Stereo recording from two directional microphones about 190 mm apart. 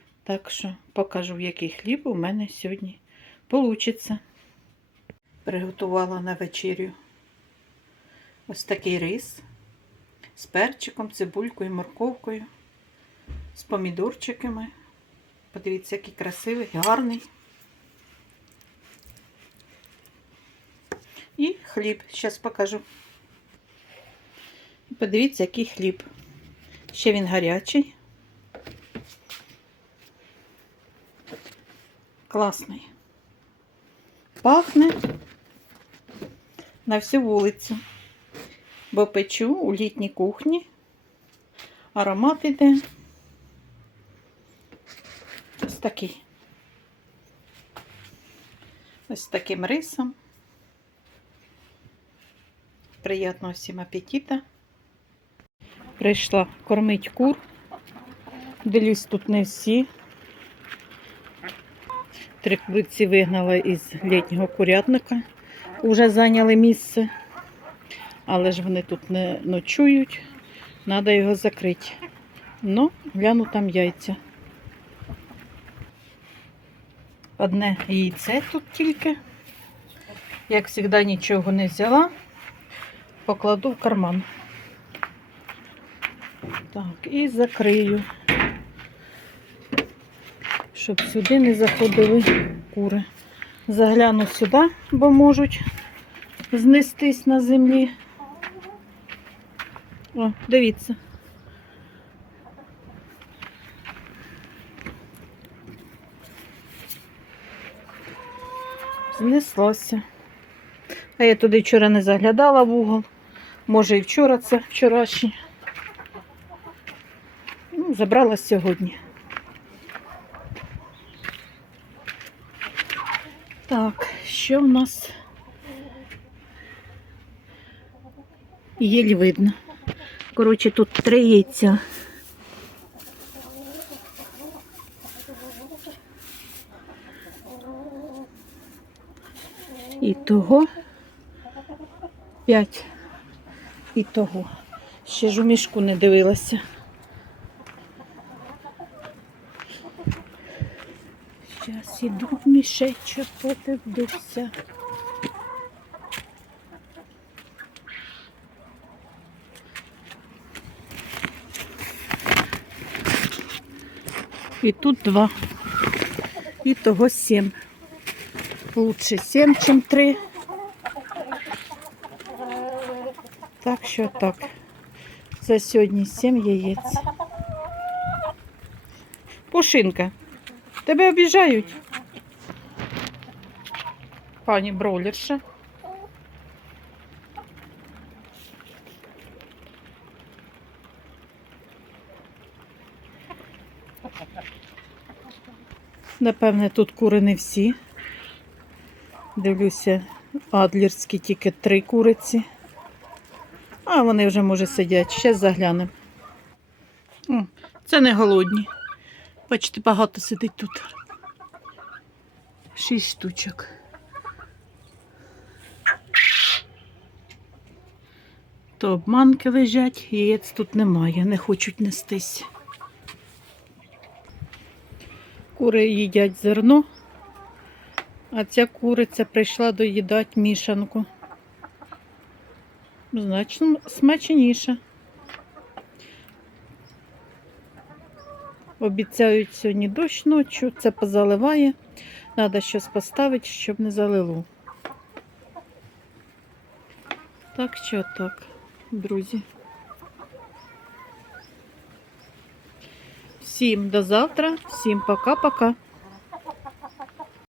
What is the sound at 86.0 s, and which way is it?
Walk, 5° left (ahead or behind).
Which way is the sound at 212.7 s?
15° left (ahead or behind).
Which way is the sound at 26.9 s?
10° left (ahead or behind).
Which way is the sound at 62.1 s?
Centre (ahead or behind).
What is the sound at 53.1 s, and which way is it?
Speech, 5° left (ahead or behind).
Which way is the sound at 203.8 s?
5° left (ahead or behind).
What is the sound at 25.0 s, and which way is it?
Speech, 25° left (ahead or behind).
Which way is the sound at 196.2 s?
Centre (ahead or behind).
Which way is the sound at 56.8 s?
5° left (ahead or behind).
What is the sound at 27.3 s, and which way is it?
Speech, 30° left (ahead or behind).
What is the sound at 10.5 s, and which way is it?
Speech, 25° left (ahead or behind).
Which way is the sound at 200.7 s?
35° left (ahead or behind).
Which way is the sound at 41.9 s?
30° left (ahead or behind).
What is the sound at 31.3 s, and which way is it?
Vehicle, 25° left (ahead or behind).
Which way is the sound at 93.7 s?
35° left (ahead or behind).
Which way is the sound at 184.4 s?
5° left (ahead or behind).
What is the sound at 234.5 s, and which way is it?
Speech, 10° left (ahead or behind).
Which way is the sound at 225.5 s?
5° left (ahead or behind).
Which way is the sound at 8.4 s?
25° left (ahead or behind).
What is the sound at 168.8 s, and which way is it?
Speech, 15° left (ahead or behind).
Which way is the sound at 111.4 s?
Centre (ahead or behind).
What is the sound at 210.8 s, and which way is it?
Chicken, 10° right (ahead or behind).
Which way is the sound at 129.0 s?
25° left (ahead or behind).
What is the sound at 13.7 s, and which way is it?
Speech, 25° left (ahead or behind).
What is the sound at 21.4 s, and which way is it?
Speech, 25° left (ahead or behind).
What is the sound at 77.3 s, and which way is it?
Speech, 10° left (ahead or behind).